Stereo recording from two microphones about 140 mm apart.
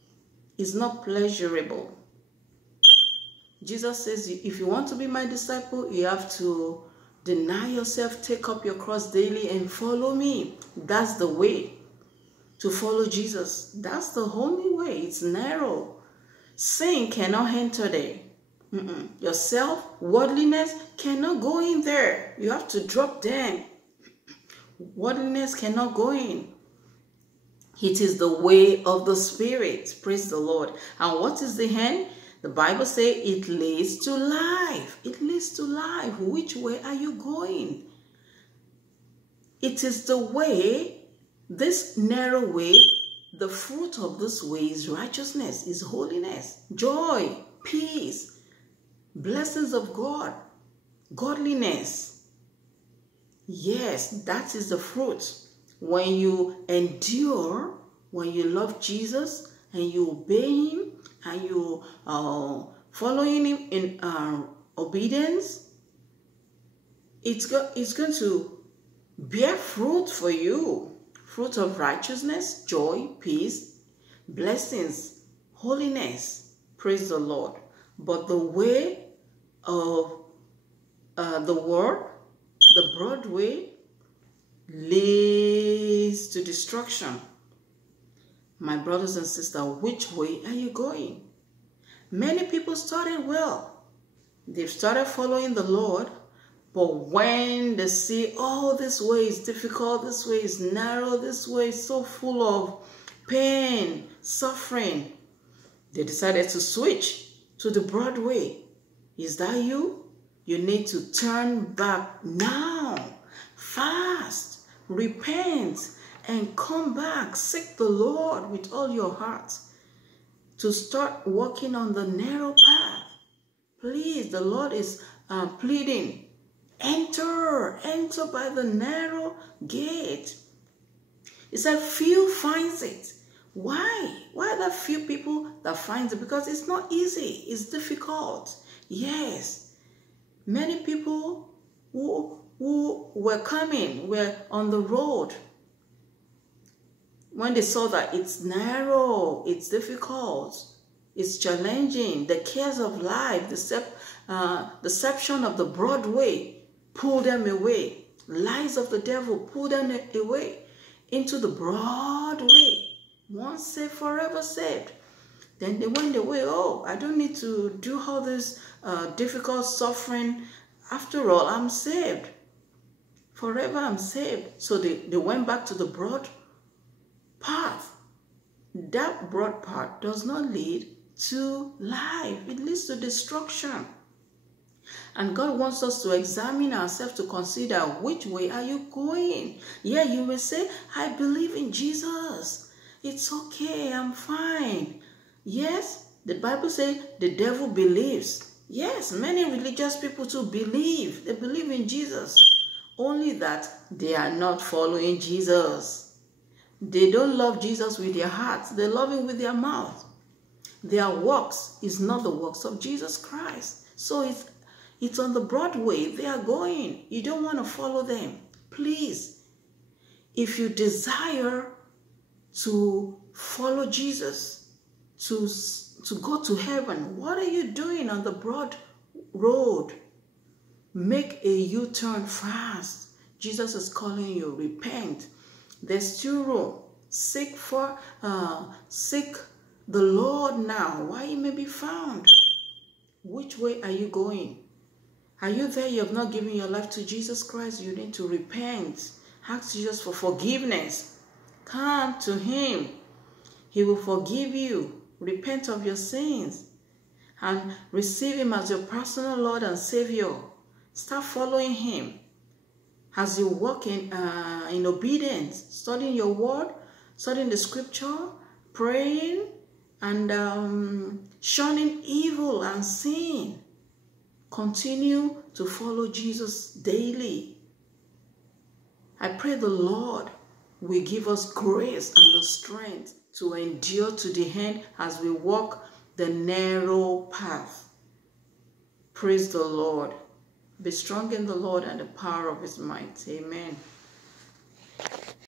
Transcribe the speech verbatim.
is not pleasurable. Jesus says, if you want to be my disciple, you have to deny yourself, take up your cross daily, and follow me. That's the way to follow Jesus. That's the only way. It's narrow. Sin cannot enter there. Mm-mm. Yourself, worldliness cannot go in there. You have to drop them. Worldliness cannot go in. It is the way of the Spirit. Praise the Lord. And what is the end? The Bible says it leads to life. It leads to life. Which way are you going? It is the way, this narrow way, the fruit of this way is righteousness, is holiness, joy, peace, blessings of God, godliness. Yes, that is the fruit. When you endure, when you love Jesus and you obey him and you uh, following him in uh, obedience, it's, go it's going to bear fruit for you. Fruit of righteousness, joy, peace, blessings, holiness. Praise the Lord. But the way of uh, the world, the broad way, leads to destruction. My brothers and sisters, which way are you going? Many people started well. They've started following the Lord, but when they see, oh, this way is difficult, this way is narrow, this way is so full of pain, suffering, they decided to switch to the broad way. Is that you? You need to turn back now. Fast. Repent and come back. Seek the Lord with all your heart to start walking on the narrow path. Please, the Lord is uh, pleading. Enter, enter by the narrow gate. He said, few finds it. Why? Why are there few people that finds it? Because it's not easy. It's difficult. Yes. Many people who who were coming, were on the road. When they saw that it's narrow, it's difficult, it's challenging, the cares of life, the uh, deception of the broad way, pull them away. Lies of the devil, pull them away into the broad way. Once saved, forever saved. Then they went away. Oh, I don't need to do all this uh, difficult suffering. After all, I'm saved. Forever I'm saved. So they, they went back to the broad path. That broad path does not lead to life. It leads to destruction. And God wants us to examine ourselves, to consider, which way are you going? Yeah, you may say, I believe in Jesus. It's okay, I'm fine. Yes, the Bible says the devil believes. Yes, many religious people too believe. They believe in Jesus. Only that they are not following Jesus. They don't love Jesus with their hearts. They love him with their mouth. Their works is not the works of Jesus Christ. So it's, it's on the broad way they are going. You don't want to follow them. Please, if you desire to follow Jesus, to, to go to heaven, what are you doing on the broad road? Make a U-turn fast. Jesus is calling you. Repent. There's still room. Seek for, uh, seek the Lord now, while he may be found. Which way are you going? Are you there? You have not given your life to Jesus Christ. You need to repent. Ask Jesus for forgiveness. Come to him. He will forgive you. Repent of your sins and receive him as your personal Lord and Savior. Start following him as you walk in, uh, in obedience, studying your word, studying the scripture, praying, and um, shunning evil and sin. Continue to follow Jesus daily. I pray the Lord will give us grace and the strength to endure to the end as we walk the narrow path. Praise the Lord. Be strong in the Lord and the power of his might. Amen.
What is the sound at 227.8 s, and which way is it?
A woman's voice, 15° left (ahead or behind).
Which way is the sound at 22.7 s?
10° left (ahead or behind).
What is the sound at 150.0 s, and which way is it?
Speech, 20° right (ahead or behind).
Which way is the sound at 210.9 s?
15° left (ahead or behind).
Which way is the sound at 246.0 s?
20° left (ahead or behind).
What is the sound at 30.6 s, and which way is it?
Speech, 15° left (ahead or behind).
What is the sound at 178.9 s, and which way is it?
Speech, 10° left (ahead or behind).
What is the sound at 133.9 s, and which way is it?
Speech, 20° right (ahead or behind).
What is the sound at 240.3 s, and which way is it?
A woman's voice, 15° left (ahead or behind).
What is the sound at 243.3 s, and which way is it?
A woman's voice, 15° left (ahead or behind).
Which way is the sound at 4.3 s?
20° left (ahead or behind).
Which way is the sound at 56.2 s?
20° left (ahead or behind).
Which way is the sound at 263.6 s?
15° left (ahead or behind).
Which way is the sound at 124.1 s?
15° left (ahead or behind).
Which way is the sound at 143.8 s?
15° left (ahead or behind).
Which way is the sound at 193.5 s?
15° left (ahead or behind).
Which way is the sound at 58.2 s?
20° left (ahead or behind).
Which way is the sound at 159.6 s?
20° left (ahead or behind).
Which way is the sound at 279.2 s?
15° left (ahead or behind).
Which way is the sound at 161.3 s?
10° left (ahead or behind).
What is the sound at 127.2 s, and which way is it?
Speech, 10° left (ahead or behind).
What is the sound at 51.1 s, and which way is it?
Speech, 15° left (ahead or behind).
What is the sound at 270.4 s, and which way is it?
Speech, 15° left (ahead or behind).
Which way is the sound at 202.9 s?
20° left (ahead or behind).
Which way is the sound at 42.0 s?
15° left (ahead or behind).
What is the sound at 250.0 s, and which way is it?
Speech, 20° left (ahead or behind).